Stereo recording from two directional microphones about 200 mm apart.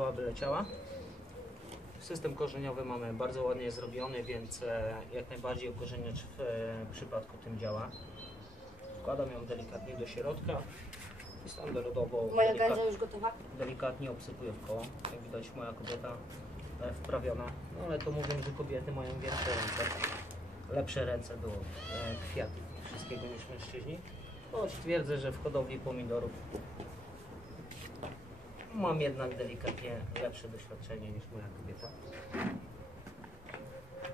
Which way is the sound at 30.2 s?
35° right (ahead or behind).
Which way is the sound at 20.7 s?
5° left (ahead or behind).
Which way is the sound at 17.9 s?
20° right (ahead or behind).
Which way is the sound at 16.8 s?
5° left (ahead or behind).